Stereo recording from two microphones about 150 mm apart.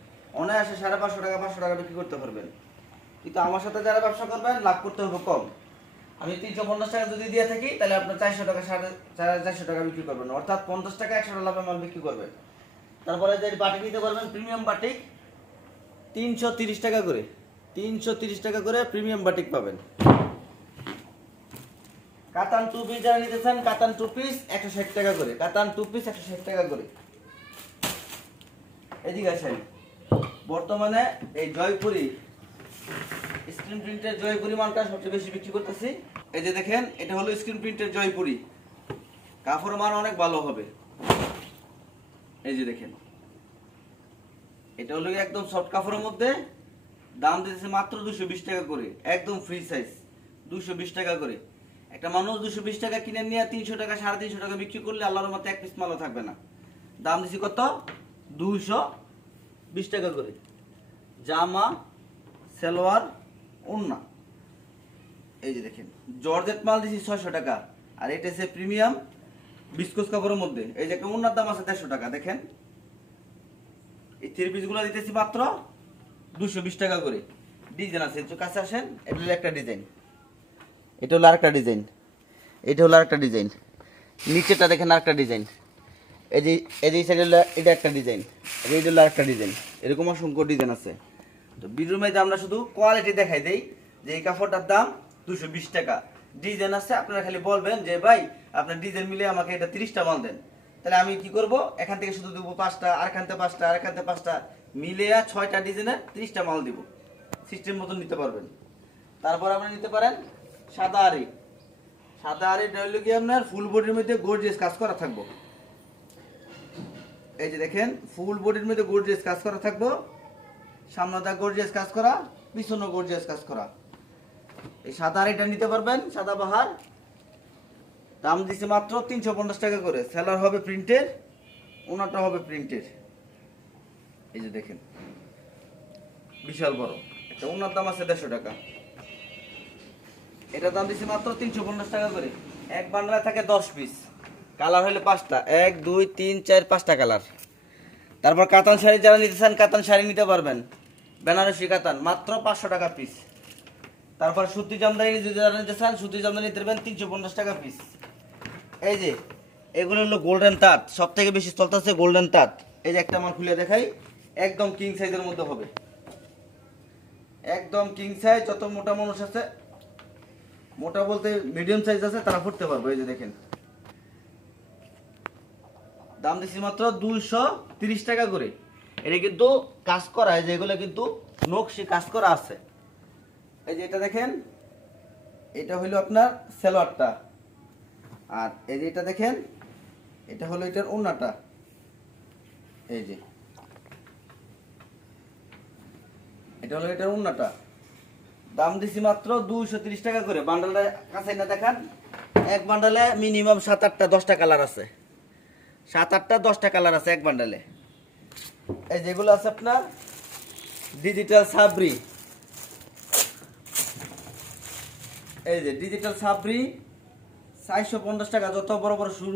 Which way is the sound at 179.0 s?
30° left (ahead or behind).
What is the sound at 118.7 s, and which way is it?
Speech, 10° left (ahead or behind).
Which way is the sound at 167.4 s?
10° left (ahead or behind).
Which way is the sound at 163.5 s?
35° left (ahead or behind).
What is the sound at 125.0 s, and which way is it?
Speech, 20° left (ahead or behind).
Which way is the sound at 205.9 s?
90° left.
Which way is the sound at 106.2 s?
10° left (ahead or behind).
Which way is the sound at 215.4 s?
10° left (ahead or behind).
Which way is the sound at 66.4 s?
10° left (ahead or behind).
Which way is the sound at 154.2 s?
20° left (ahead or behind).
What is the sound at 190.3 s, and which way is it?
A man's voice, 15° left (ahead or behind).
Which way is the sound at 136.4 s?
10° left (ahead or behind).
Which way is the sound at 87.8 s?
30° right (ahead or behind).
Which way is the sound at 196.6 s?
10° left (ahead or behind).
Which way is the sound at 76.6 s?
Centre (ahead or behind).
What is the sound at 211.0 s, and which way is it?
A man's voice, 50° left (ahead or behind).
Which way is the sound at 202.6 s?
50° left (ahead or behind).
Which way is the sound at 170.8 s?
15° left (ahead or behind).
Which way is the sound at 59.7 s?
25° left (ahead or behind).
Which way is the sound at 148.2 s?
75° left (ahead or behind).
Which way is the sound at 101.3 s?
5° left (ahead or behind).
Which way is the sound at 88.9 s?
45° right (ahead or behind).